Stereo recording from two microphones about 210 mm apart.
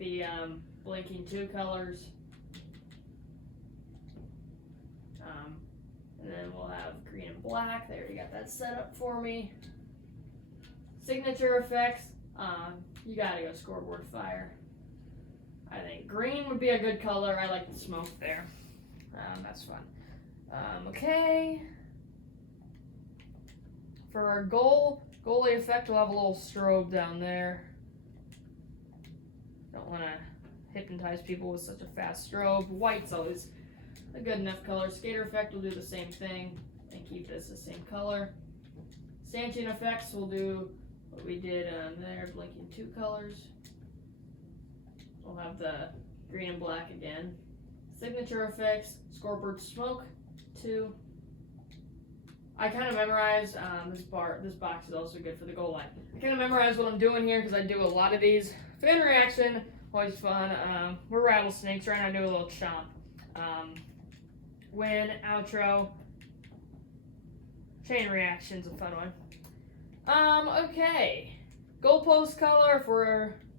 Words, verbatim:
the um, blinking two colors. Um, and then we'll have green and black. They already got that set up for me. Signature effects, um, you gotta go scoreboard fire. I think green would be a good color. I like the smoke there. Um, that's fun. Um, okay. For our goal, goalie effect, we'll have a little strobe down there. Don't want to hypnotize people with such a fast strobe. White's always a good enough color. Skater effect will do the same thing and keep this the same color. Stanchion effects will do what we did um, there, blinking two colors. We'll have the green and black again. Signature effects, scoreboard smoke, two. I kind of memorized, um, this bar, this box is also good for the goal line. I kind of memorized what I'm doing here because I do a lot of these. Fan reaction, always fun. Um, we're rattlesnakes, right now I do a little chomp. Um, win, outro, chain reaction's a fun one. Um, okay. Goalpost color for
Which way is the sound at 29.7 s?
45° left (ahead or behind).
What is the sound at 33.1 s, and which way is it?
A woman's voice, 35° left (ahead or behind).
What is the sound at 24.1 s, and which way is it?
Speech, 45° left (ahead or behind).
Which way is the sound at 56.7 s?
45° left (ahead or behind).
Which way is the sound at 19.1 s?
45° left (ahead or behind).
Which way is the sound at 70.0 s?
45° left (ahead or behind).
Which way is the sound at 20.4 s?
45° left (ahead or behind).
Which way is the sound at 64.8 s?
45° left (ahead or behind).